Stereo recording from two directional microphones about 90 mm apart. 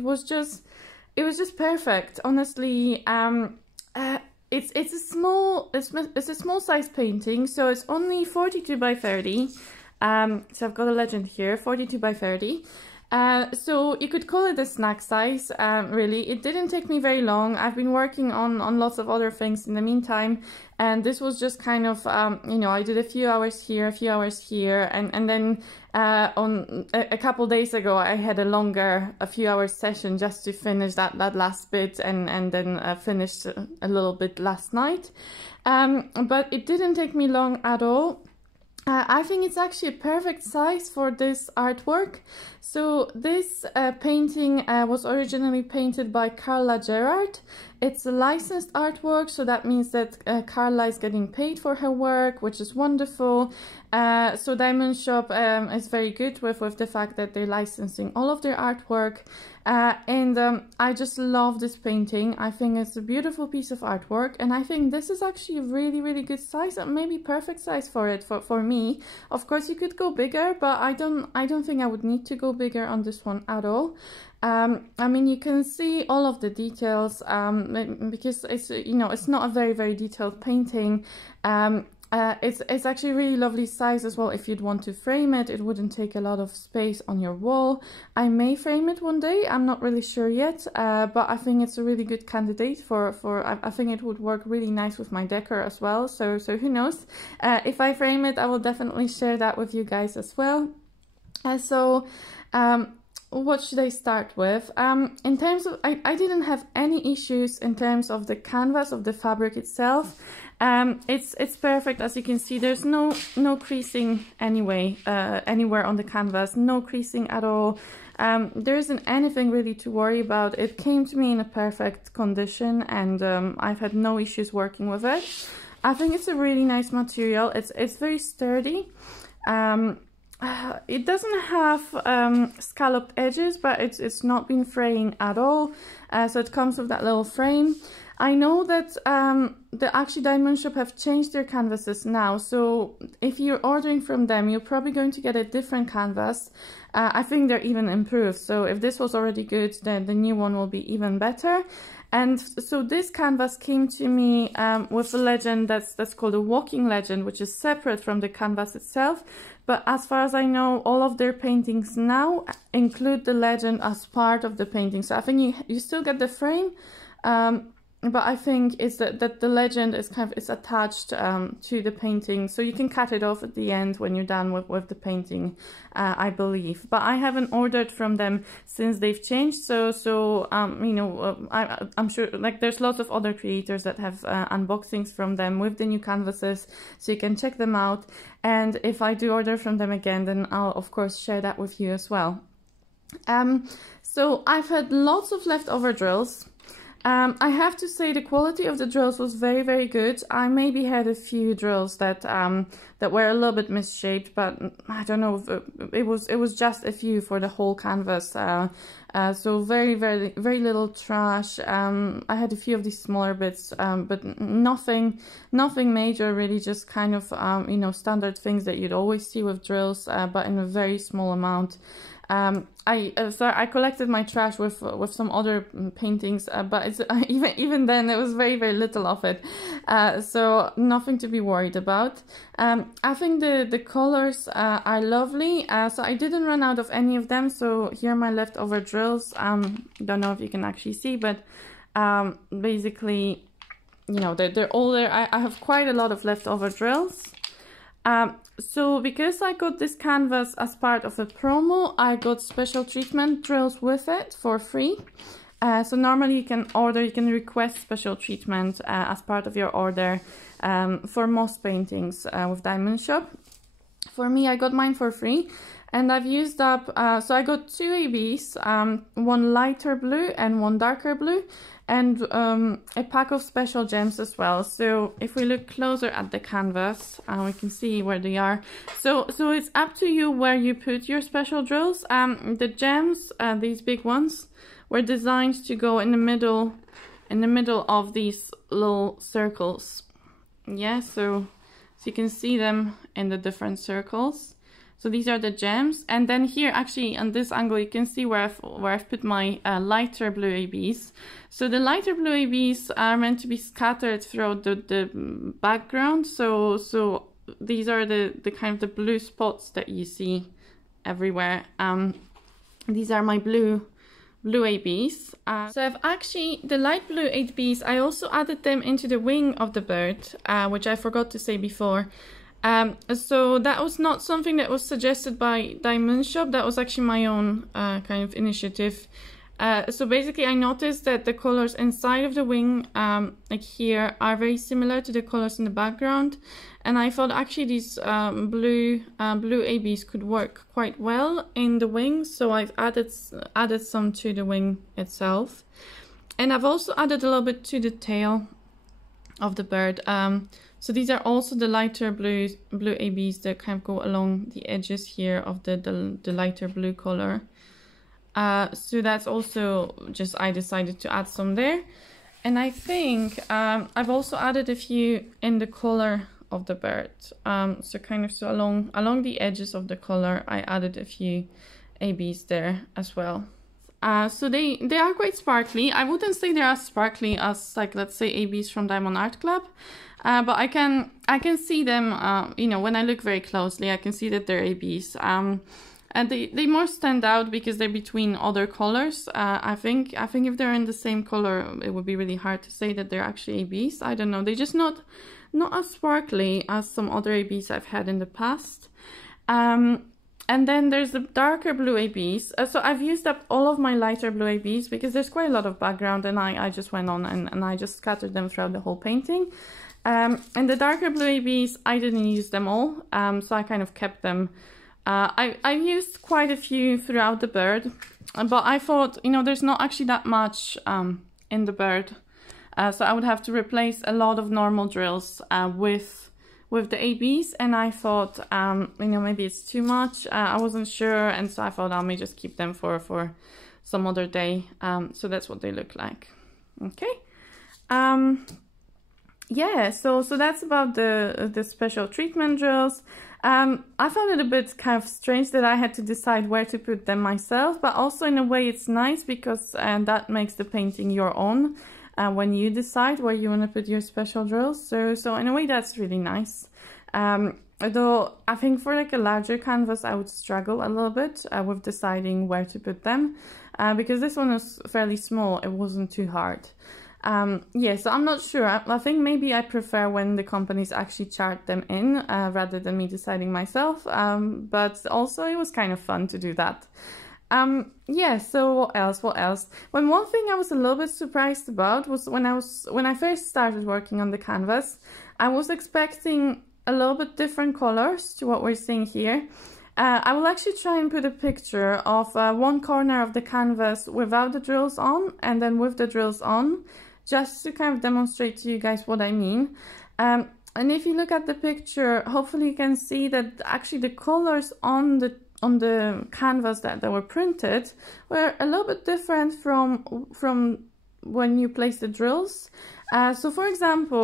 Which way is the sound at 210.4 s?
40° left (ahead or behind).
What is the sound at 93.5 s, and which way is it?
Speech, 40° left (ahead or behind).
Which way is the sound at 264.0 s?
45° left (ahead or behind).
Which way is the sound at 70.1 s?
35° left (ahead or behind).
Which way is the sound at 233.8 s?
55° left (ahead or behind).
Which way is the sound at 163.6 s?
35° left (ahead or behind).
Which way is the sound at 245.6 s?
40° left (ahead or behind).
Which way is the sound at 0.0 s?
45° left (ahead or behind).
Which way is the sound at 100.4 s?
55° left (ahead or behind).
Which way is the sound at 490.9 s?
30° left (ahead or behind).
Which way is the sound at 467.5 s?
35° left (ahead or behind).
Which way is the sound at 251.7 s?
55° left (ahead or behind).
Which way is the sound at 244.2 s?
50° left (ahead or behind).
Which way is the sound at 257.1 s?
25° left (ahead or behind).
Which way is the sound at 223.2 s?
20° left (ahead or behind).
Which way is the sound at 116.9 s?
30° left (ahead or behind).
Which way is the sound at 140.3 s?
35° left (ahead or behind).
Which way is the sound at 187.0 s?
35° left (ahead or behind).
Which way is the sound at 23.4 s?
40° left (ahead or behind).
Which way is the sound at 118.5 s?
35° left (ahead or behind).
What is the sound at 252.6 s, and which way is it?
Speech, 40° left (ahead or behind).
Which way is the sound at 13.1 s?
50° left (ahead or behind).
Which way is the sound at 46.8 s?
45° left (ahead or behind).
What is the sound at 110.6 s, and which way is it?
A woman's voice, 20° left (ahead or behind).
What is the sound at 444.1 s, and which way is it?
A woman's voice, 25° left (ahead or behind).